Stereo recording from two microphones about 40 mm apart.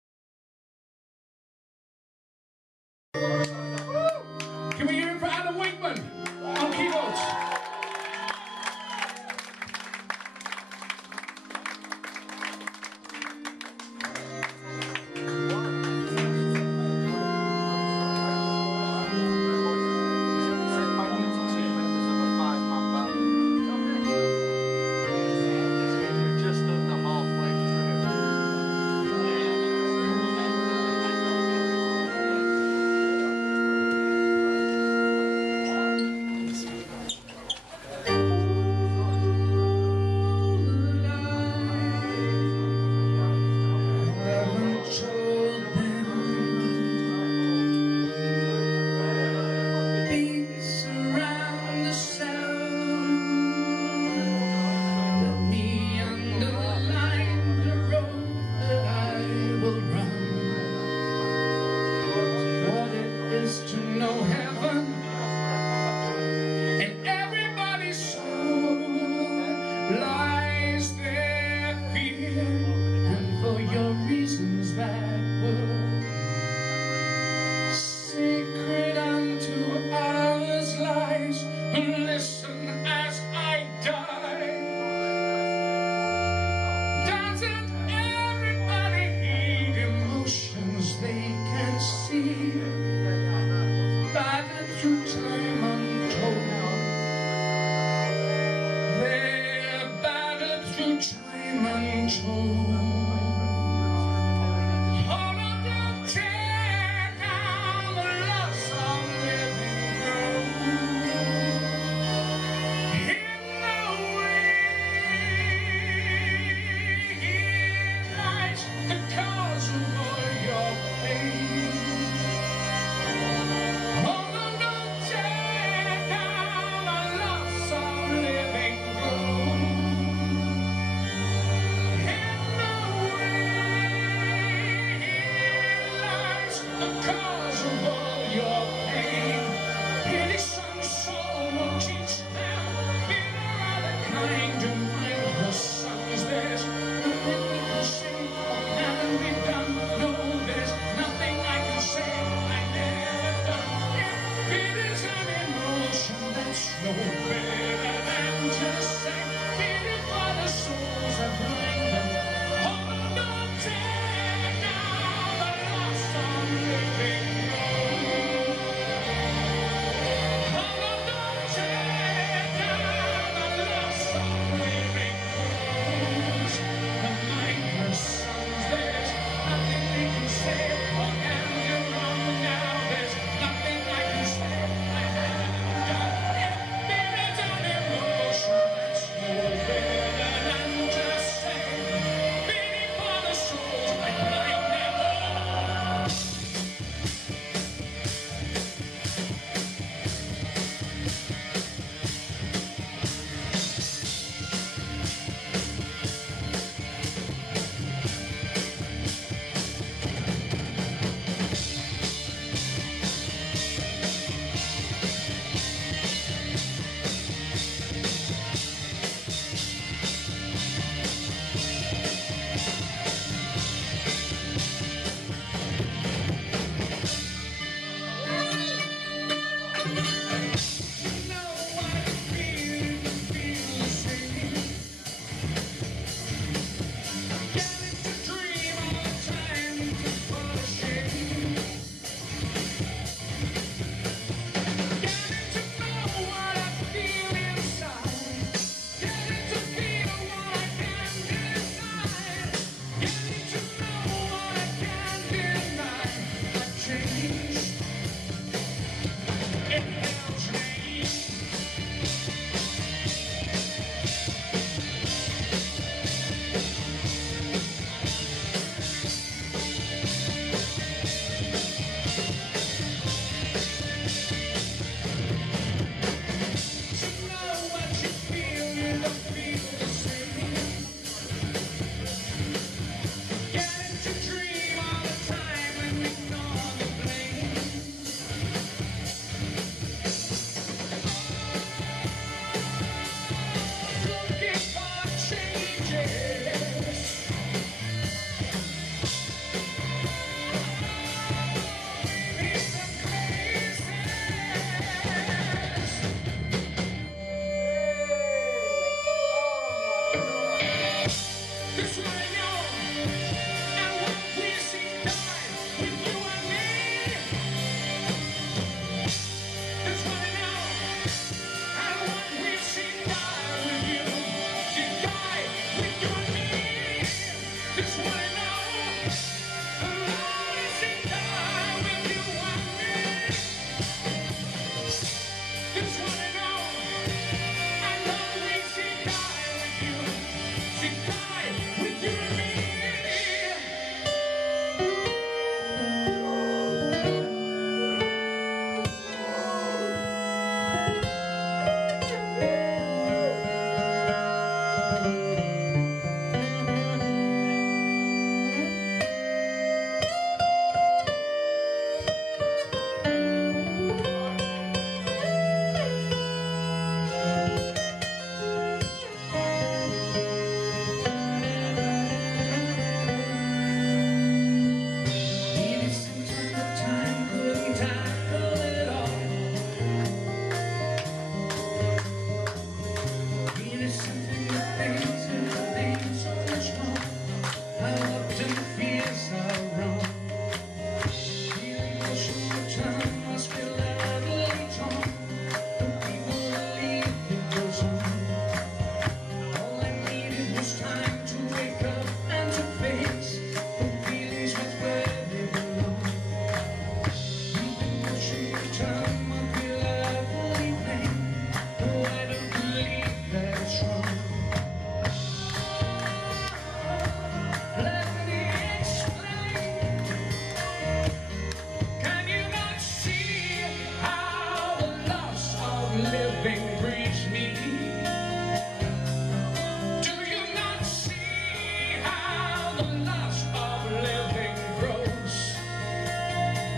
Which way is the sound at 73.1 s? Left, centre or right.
Centre.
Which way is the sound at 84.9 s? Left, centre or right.
Centre.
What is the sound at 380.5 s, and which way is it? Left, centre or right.
Music, centre.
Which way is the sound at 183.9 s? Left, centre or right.
Centre.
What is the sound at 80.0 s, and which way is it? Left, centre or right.
Music, centre.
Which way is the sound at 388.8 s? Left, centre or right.
Centre.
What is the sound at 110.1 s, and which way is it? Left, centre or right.
Music, left.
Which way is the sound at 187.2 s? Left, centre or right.
Centre.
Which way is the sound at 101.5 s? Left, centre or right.
Centre.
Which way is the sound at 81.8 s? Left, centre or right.
Centre.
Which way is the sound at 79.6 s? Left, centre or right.
Left.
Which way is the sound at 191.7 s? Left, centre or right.
Centre.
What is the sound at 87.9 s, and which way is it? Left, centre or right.
Child singing, centre.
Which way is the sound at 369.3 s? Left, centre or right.
Centre.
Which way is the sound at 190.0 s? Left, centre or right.
Centre.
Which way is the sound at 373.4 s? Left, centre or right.
Centre.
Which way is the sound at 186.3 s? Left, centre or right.
Centre.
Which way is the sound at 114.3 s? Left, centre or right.
Centre.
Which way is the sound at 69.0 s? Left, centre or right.
Centre.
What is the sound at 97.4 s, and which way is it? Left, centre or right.
Organ, left.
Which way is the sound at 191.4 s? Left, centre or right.
Centre.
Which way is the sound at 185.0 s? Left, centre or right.
Centre.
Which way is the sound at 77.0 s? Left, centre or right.
Centre.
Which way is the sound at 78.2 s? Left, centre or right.
Left.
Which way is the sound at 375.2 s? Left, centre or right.
Centre.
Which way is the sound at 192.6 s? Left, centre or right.
Centre.